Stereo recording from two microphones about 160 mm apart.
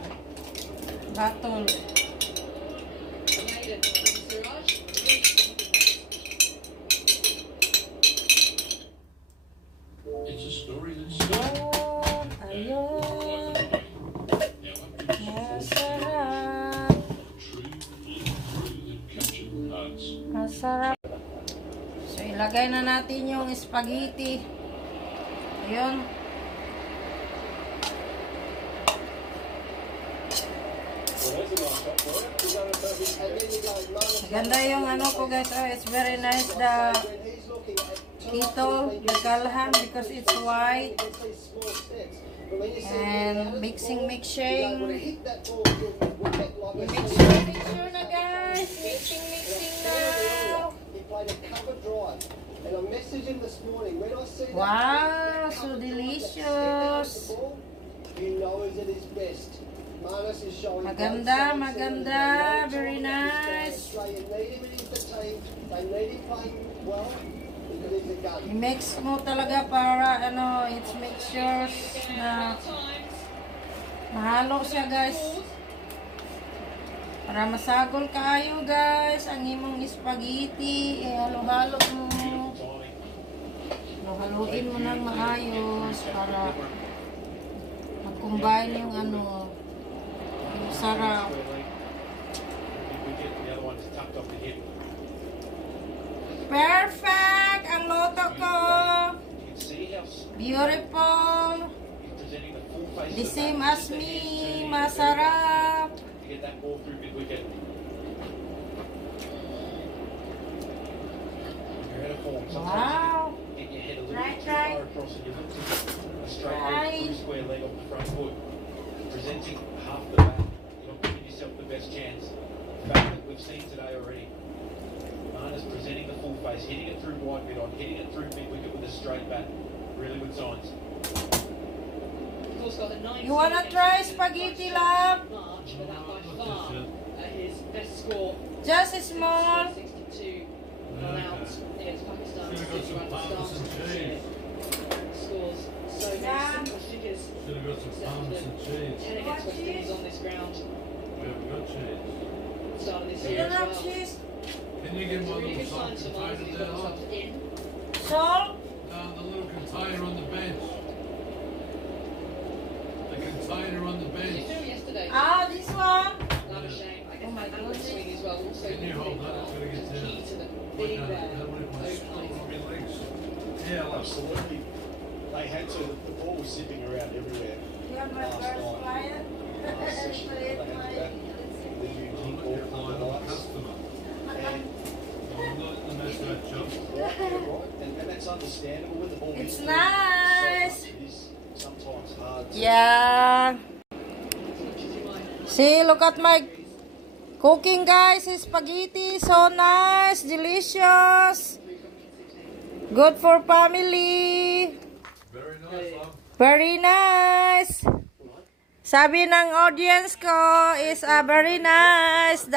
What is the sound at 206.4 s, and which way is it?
Speech, 25° right (ahead or behind).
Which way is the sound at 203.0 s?
25° right (ahead or behind).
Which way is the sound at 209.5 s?
5° right (ahead or behind).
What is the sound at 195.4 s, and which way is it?
Speech, 35° right (ahead or behind).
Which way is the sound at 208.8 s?
5° right (ahead or behind).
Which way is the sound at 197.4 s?
30° right (ahead or behind).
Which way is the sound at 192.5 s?
Centre (ahead or behind).